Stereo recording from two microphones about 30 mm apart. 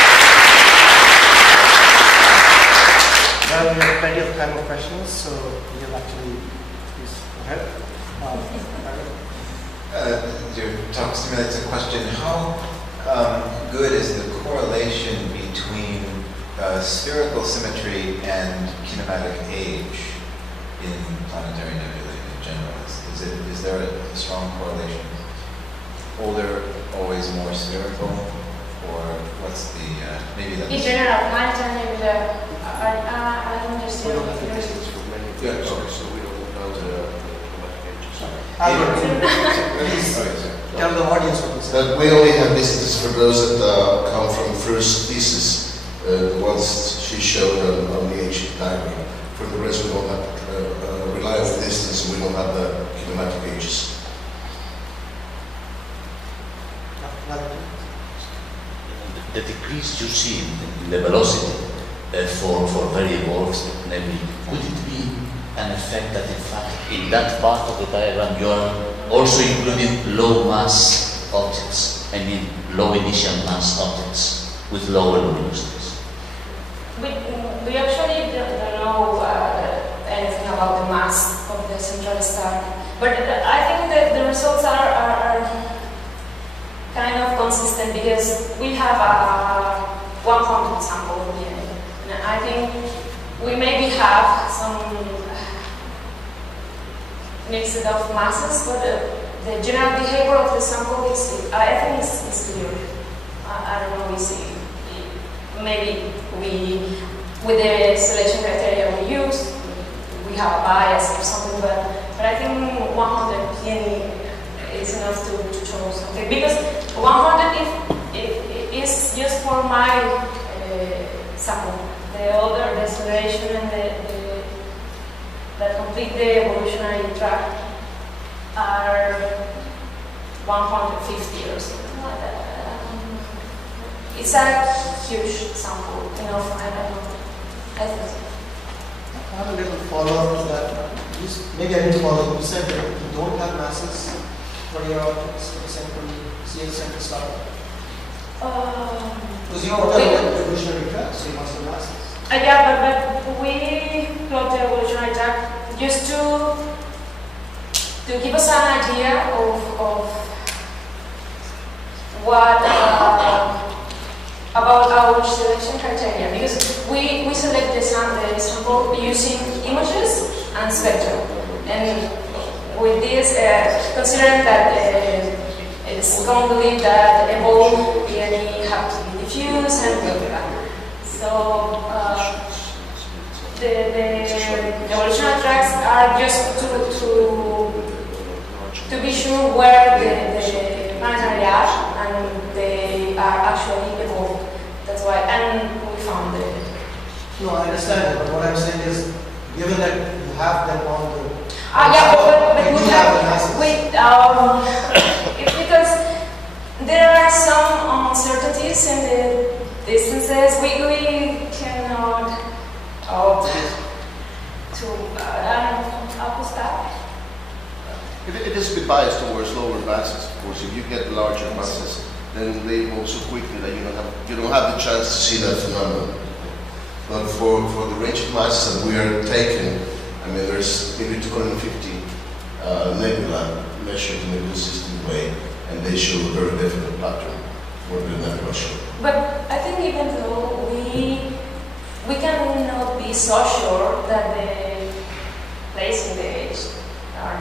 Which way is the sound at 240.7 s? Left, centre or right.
Centre.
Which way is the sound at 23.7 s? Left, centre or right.
Centre.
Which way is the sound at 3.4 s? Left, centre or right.
Centre.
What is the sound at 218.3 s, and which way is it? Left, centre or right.
A man's voice, right.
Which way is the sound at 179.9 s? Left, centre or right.
Centre.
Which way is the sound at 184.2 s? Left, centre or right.
Right.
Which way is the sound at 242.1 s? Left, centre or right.
Centre.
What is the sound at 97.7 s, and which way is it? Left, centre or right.
A woman's voice, centre.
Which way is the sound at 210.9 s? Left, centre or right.
Centre.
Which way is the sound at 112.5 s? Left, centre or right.
Centre.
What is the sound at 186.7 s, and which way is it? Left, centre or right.
Speech, centre.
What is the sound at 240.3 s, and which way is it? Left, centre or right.
Chant, centre.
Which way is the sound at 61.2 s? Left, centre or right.
Centre.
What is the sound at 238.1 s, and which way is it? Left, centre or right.
A woman's voice, centre.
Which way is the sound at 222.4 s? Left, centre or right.
Centre.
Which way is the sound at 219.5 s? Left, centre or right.
Centre.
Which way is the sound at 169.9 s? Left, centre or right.
Centre.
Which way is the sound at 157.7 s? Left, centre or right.
Centre.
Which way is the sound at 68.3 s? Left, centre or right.
Centre.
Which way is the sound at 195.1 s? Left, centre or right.
Centre.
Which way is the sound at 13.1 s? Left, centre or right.
Centre.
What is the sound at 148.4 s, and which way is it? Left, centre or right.
A woman's voice, centre.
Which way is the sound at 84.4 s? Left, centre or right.
Centre.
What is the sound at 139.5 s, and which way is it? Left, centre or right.
A woman's voice, centre.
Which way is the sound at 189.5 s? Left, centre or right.
Centre.